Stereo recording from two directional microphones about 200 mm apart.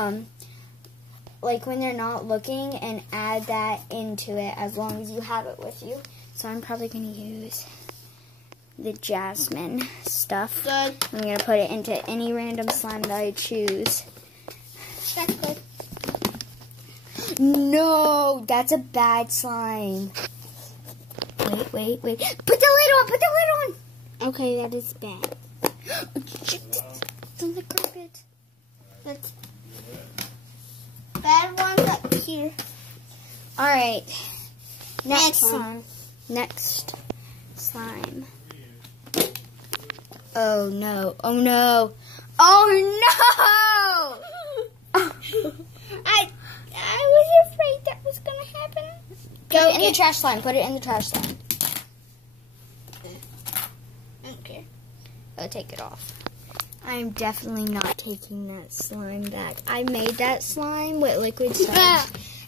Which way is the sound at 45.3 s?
30° left (ahead or behind).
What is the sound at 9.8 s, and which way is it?
Speech, centre (ahead or behind).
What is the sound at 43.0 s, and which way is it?
Wail, 15° left (ahead or behind).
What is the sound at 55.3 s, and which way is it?
A woman's voice, centre (ahead or behind).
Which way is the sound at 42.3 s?
Centre (ahead or behind).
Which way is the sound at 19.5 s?
50° left (ahead or behind).